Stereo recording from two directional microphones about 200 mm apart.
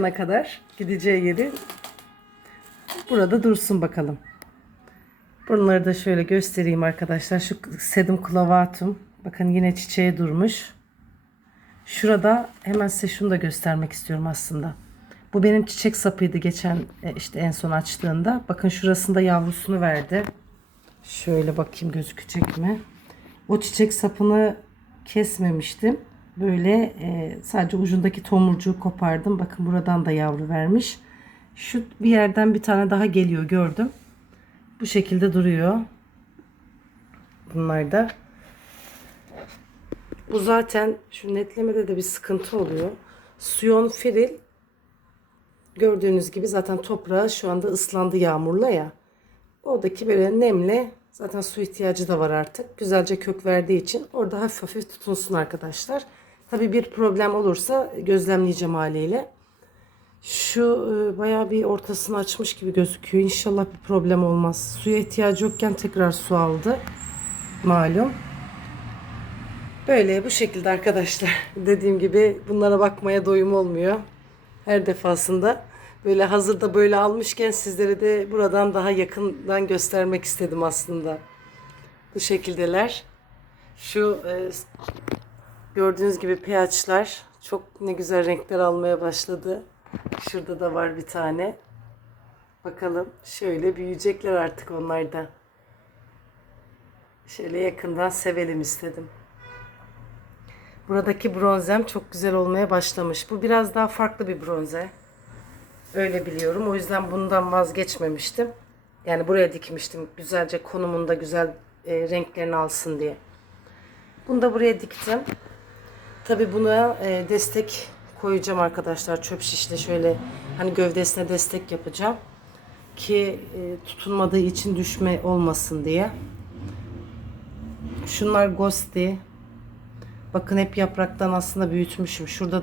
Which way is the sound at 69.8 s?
5° left (ahead or behind).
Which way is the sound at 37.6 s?
5° left (ahead or behind).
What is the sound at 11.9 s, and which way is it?
Speech, 5° left (ahead or behind).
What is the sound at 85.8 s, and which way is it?
Speech, 10° right (ahead or behind).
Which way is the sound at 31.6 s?
Centre (ahead or behind).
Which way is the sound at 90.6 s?
5° left (ahead or behind).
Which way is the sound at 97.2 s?
Centre (ahead or behind).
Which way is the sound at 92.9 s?
5° left (ahead or behind).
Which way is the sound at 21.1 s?
10° right (ahead or behind).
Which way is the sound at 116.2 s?
10° right (ahead or behind).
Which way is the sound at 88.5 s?
5° right (ahead or behind).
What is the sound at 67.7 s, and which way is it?
Speech, 5° right (ahead or behind).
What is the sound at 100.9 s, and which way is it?
Speech, 10° left (ahead or behind).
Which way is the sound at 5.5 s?
Centre (ahead or behind).